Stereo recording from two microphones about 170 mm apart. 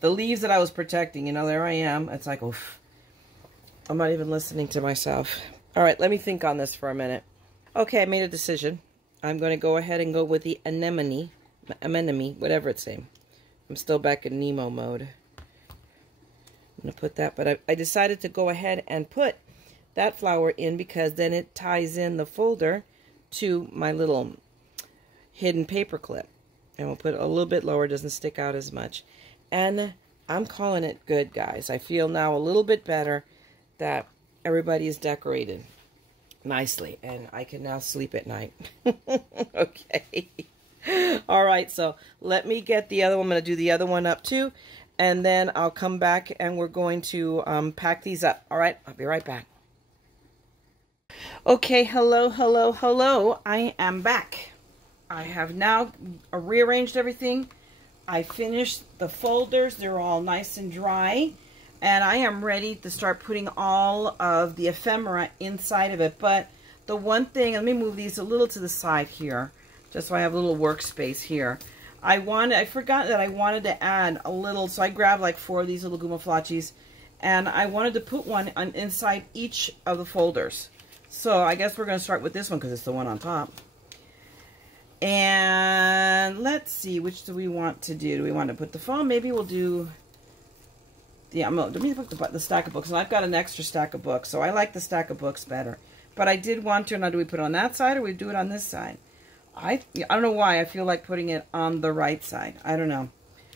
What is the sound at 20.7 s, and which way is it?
Speech, 45° right (ahead or behind).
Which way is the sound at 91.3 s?
25° right (ahead or behind).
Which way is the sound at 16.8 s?
40° right (ahead or behind).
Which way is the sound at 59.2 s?
50° right (ahead or behind).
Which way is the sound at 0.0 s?
15° right (ahead or behind).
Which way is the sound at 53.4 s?
20° right (ahead or behind).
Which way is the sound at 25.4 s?
40° right (ahead or behind).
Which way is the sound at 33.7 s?
10° right (ahead or behind).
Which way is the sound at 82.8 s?
20° right (ahead or behind).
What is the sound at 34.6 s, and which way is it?
Speech, 35° right (ahead or behind).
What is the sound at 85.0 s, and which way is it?
Speech, 15° right (ahead or behind).